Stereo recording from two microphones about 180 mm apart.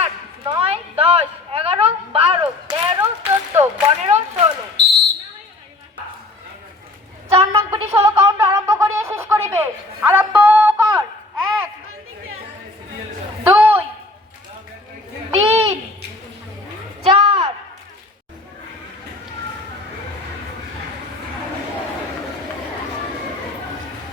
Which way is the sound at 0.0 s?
30° right (ahead or behind).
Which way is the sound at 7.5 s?
15° right (ahead or behind).